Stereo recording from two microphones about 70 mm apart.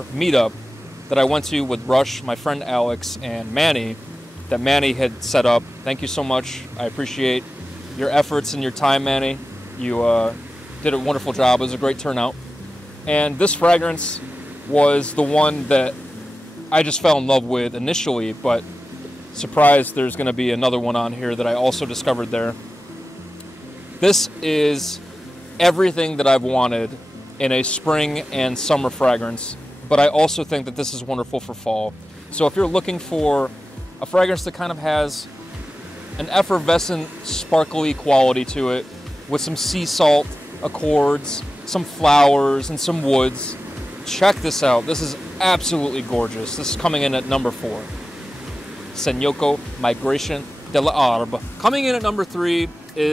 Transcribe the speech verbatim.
meetup that I went to with Rush, my friend Alex, and Manny, that Manny had set up. Thank you so much. I appreciate your efforts and your time, Manny. You uh, did a wonderful job. It was a great turnout. And this fragrance was the one that I just fell in love with initially, but surprised there's going to be another one on here that I also discovered there. This is everything that I've wanted in a spring and summer fragrance, but I also think that this is wonderful for fall. So if you're looking for a fragrance that kind of has an effervescent, sparkly quality to it, with some sea salt accords, some flowers, and some woods, check this out. This is absolutely gorgeous. This is coming in at number four. Senyoko Migration de la Arbe. Coming in at number three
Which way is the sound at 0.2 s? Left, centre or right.
Centre.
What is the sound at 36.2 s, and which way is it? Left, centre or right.
Speech, centre.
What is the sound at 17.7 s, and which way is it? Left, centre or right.
Speech, centre.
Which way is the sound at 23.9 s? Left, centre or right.
Centre.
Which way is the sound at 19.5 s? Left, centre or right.
Left.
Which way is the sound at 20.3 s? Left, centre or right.
Centre.